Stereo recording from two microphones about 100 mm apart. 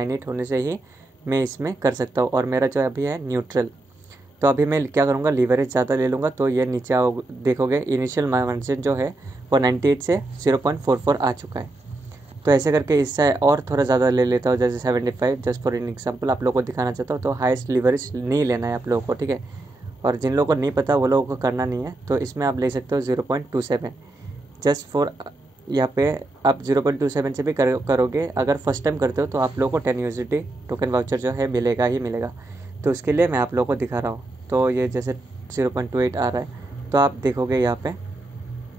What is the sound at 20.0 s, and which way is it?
Speech, 40° right (ahead or behind).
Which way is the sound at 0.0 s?
30° right (ahead or behind).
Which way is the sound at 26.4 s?
45° right (ahead or behind).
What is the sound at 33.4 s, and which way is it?
Speech, 25° right (ahead or behind).